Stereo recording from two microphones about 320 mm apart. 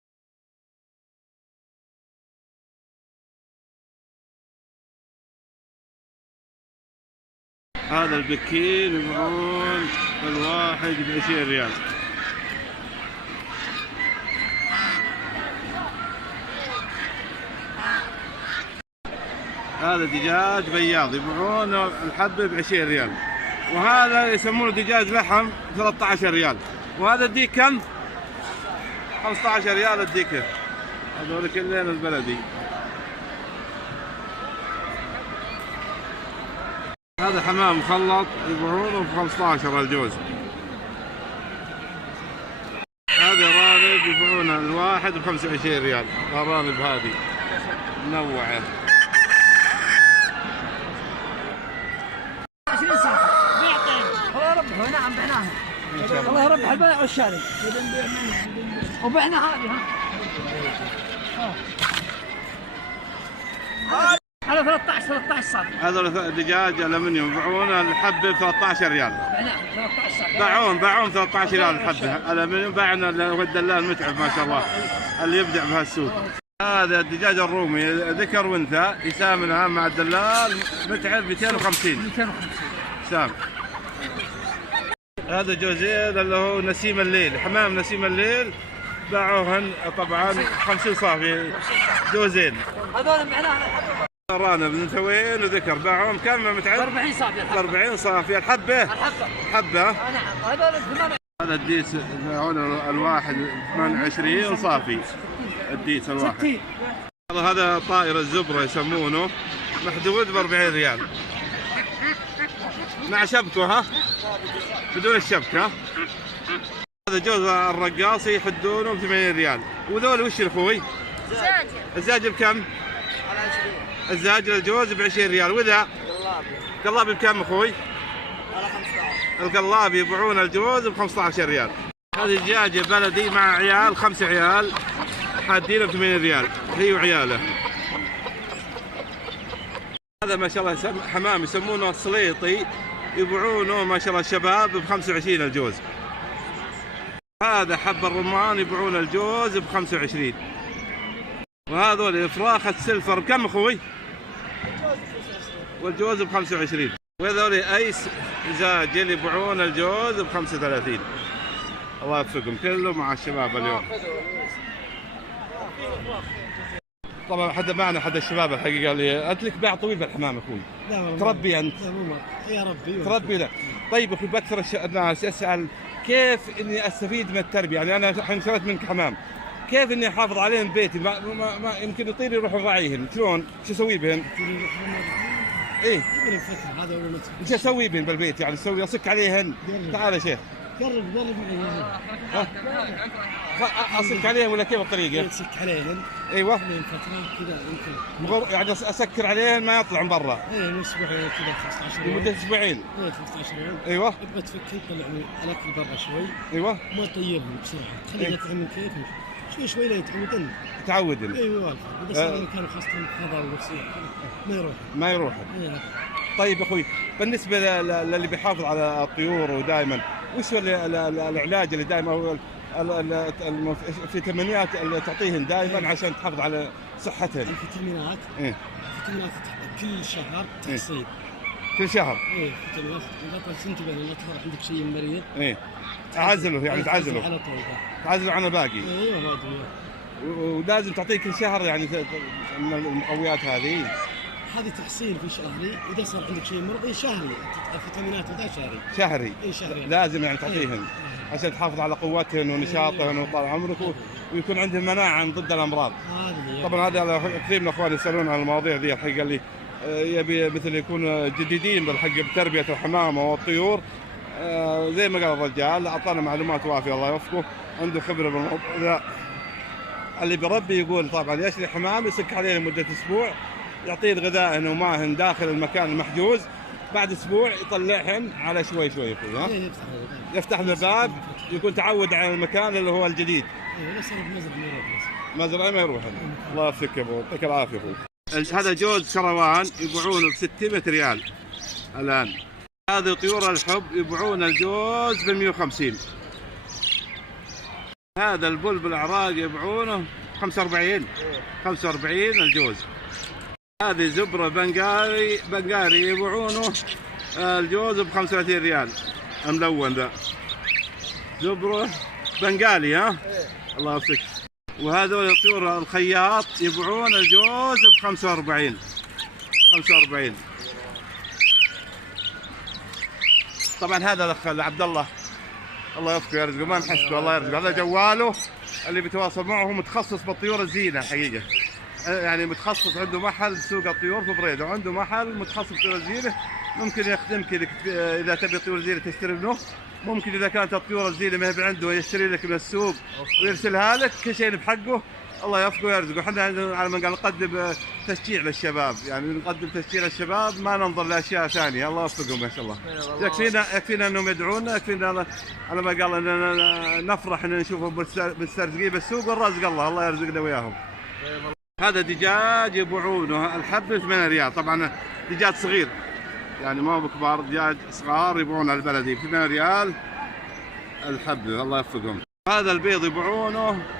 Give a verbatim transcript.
هذا البكين يبيعون الواحد بعشرين ريال. هذا دجاج بياض يبيعون الحبة بعشرين ريال، وهذا يسمونه دجاج لحم ثلاثة عشر ريال، وهذا الديك كم؟ خمسة عشر ريال الديكة. هذول كلين البلدي. هذا حمام مخلط يبيعونه ب خمسة عشر الجوز. هذا رانب يبيعونه الواحد ب خمسة وعشرين ريال. الرانب هذه منوعة. عشرين ساعة الله يربحه. نعم بعناها الله يربح البيع والشاري، وبعنا هذه ها على ثلاثة عشر ثلاثة عشر صاع. هذا دجاج الومنيوم يبيعونه الحبة ب ثلاثة عشر ريال. باعون باعون ثلاثة عشر ريال الحبة الومنيوم. باعنا الدلال متعب ما شاء الله اللي يبدع بهالسوق. هذا الدجاج الرومي ذكر وانثى يسامنها مع الدلال متعب مئتين وخمسين سام. هذا جوزيل اللي هو نسيم الليل، حمام نسيم الليل باعوهن طبعا خمسين صافي جوزين. هذول معناها رانب نثوين وذكر باعوهم كم متعب؟ أربعين صافي. أربعين صافي الحبة؟ الحبة. الحبة؟ نعم. هذول هذا الديس هون الواحد ثمانية وعشرين صافي. الديس الواحد. هذا طائر الزبرة يسمونه محدود ب أربعين ريال. مع شبكه ها؟ بدون الشبكة. هذا جوز الرقاصي يحدونه ب ثمانين ريال. وذول وش اخوي؟ الزاجل. الزاجل بكم؟ على عشرين. الزاجل الجوز ب عشرين ريال. وذا؟ قلابي. قلابي بكم اخوي؟ على خمسة عشر. القلابي يبيعون الجوز ب خمسة عشر ريال. هذه دجاجة بلدي مع عيال خمس عيال حادينه ب ثمانين ريال هي وعياله. هذا ما شاء الله حمام يسمونه السليطي يبيعونه ما شاء الله الشباب ب خمسة وعشرين الجوز. هذا حب الرمان يبيعون الجوز ب خمسة وعشرين. وهذول الفراخ السلفر بكم اخوي؟ والجوز ب خمسة وعشرين. وهذول ايس زاجل يبيعون الجوز ب خمسة وثلاثين. الله يوفقكم كله مع الشباب اليوم. طبعا حدا معنا حدا الشباب الحقيقه قال لي انت لك باع طويل بالحمام اخوي. لا والله تربي انت؟ لا والله يا ربي تربي. لا طيب اخوي بكثر الناس يسال كيف اني استفيد من التربيه، يعني انا الحين شريت منك حمام، كيف اني احافظ عليهم بيتي؟ ما, ما, ما يمكن يطير يروحوا راعيهن، شلون؟ شو اسوي بهن؟ ايه هذا ولا ايش اسوي بهن بالبيت؟ يعني اسوي اصك عليهن؟ تعال يا شيخ جرب جرب معي. اصك عليهم ولا كيف الطريقه؟ اسك عليهم ايوه من فتره كذا يمكن يعني اسكر عليهم ما يطلعون برا. ايه اسبوعين كذا خمسة عشر يوم لمده اسبوعين. ايه خمسة عشر يوم ايوه. يعني علاقة برا شوي. ايوه. ما طيبهم بصراحة، خلينا نتعامل كيفهم. شوي شوي لا يتعودن. يتعودن. ايوه بس أه. كانوا خاصة قضاء ونفسية ما يروح. ما يروح. إيه. طيب اخوي بالنسبة للي بيحافظ على الطيور ودائما وش العلاج اللي دائما الفيتامينات اللي تعطيهن دائما إيه. عشان تحافظ على صحتهن؟ الفيتامينات. ايه. الفيتامينات كل شهر تحصيل. كل شهر؟ ايه فيتامينات لا تنتبه لما تظهر عندك شيء مريض. ايه. تعزله يعني تعزله. على طول. تعزله عن الباقي. ايوه باقي. ولازم تعطيه كل شهر يعني من المقويات هذه. هذه تحصيل في شهري، اذا صار عندك شيء مرضي شهري، الفيتامينات هذا شهري. شهري. اي شهري. لازم يعني تعطيهن ايه. عشان تحافظ على قوتهن ونشاطهن وطال عمرك ايه. ويكون عندهم مناعه ضد الامراض. هذه طبعا هذا كثير من الاخوان يسالون عن المواضيع ذي، الحقيقه اللي يبي مثل يكون جديدين بالحق بتربيه الحمامه والطيور. زي ما قال الرجال اعطانا معلومات وافيه الله يوفقه، عنده خبره بالموضوع ذا. اللي بربي يقول طبعا يشري حمام يسك عليه لمده اسبوع، يعطيه الغذاء وماهن داخل المكان المحجوز، بعد اسبوع يطلعهن على شوي شوي فيه. ها يفتح له الباب يكون تعود على المكان اللي هو الجديد. اي بس مزرعه ما يروح. الله يوفقك يا ابو، يعطيك العافيه اخوي. هذا جوز كروان يبيعونه ب ستمائة ريال الان. هذه طيور الحب يبيعون الجوز ب مائة وخمسين. هذا البلبل العراق يبيعونه خمسة وأربعين. خمسة وأربعين الجوز. هذه زبرة بنغاري بنغاري يبيعونه الجوز ب خمسة وثلاثين ريال. الملون ذا زبرة بنغالي. ها إيه. الله يوفقك. وهذول الطيور الخياط يبيعون الجوز ب خمسة وأربعين. خمسة وأربعين. طبعا هذا الاخ عبد الله الله يوفقه يرزقه ما نحسده الله يرزقه، هذا جواله اللي بيتواصل معه، هو متخصص بالطيور الزينه حقيقه، يعني متخصص عنده محل سوق الطيور في بريده، وعنده محل متخصص بالطيور الزينه. ممكن يخدمك اذا تبي طيور زينه تشتري منه، ممكن اذا كانت الطيور الزينه ما هي عنده يشتري لك من السوق ويرسلها لك، كل شيء بحقه الله يوفقه ويرزقه. احنا على من قال نقدم تشجيع للشباب، يعني نقدم تشجيع للشباب ما ننظر لاشياء ثانيه. الله يوفقهم ما شاء الله. يكفينا يكفينا انهم يدعونا، يكفينا على ما قال اننا نفرح ان نشوفهم مسترزقين بالسوق والرزق الله الله يرزقنا وياهم. هذا دجاج يبيعونه الحبه ثمانية ريال، طبعا دجاج صغير يعني ما هو كبار، دجاج صغار يبيعونه البلدي ب ثمانية ريال الحبه الله يوفقهم. هذا البيض يبيعونه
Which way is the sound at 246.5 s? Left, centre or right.
Left.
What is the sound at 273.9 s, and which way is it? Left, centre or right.
Speech, centre.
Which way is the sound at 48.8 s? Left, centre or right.
Right.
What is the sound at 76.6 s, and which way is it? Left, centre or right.
Speech, centre.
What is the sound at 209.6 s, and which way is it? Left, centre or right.
Speech, left.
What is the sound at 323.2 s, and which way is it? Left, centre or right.
Bird, left.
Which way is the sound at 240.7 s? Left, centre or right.
Centre.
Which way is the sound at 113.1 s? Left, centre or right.
Centre.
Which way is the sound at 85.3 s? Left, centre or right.
Centre.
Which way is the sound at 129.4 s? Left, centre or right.
Centre.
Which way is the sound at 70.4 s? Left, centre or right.
Centre.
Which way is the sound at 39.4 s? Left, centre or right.
Centre.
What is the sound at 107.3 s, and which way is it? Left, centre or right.
Speech, centre.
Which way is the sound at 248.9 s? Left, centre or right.
Centre.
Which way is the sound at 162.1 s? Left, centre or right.
Centre.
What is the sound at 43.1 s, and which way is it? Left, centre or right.
Chicken, left.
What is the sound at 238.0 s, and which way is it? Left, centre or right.
Speech, centre.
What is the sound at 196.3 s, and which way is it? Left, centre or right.
Speech, centre.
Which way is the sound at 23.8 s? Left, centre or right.
Centre.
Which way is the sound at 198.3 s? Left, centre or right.
Centre.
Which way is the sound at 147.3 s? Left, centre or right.
Centre.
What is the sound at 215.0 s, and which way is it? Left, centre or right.
Speech, centre.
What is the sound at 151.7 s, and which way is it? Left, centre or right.
Speech, centre.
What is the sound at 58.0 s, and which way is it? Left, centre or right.
Speech, left.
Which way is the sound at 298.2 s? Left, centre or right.
Centre.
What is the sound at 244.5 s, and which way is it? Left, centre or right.
Speech, left.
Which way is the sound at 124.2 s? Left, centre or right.
Centre.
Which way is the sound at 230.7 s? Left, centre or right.
Left.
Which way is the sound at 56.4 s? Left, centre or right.
Right.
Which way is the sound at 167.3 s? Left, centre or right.
Centre.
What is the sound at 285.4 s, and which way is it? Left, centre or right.
A man's voice, centre.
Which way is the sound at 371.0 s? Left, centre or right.
Centre.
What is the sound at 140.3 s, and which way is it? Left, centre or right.
Speech, centre.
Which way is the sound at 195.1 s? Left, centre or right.
Left.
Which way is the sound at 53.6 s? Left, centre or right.
Centre.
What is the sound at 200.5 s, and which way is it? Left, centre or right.
Speech, left.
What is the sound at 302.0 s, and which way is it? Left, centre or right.
A man's voice, centre.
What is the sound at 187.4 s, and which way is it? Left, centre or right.
Speech, centre.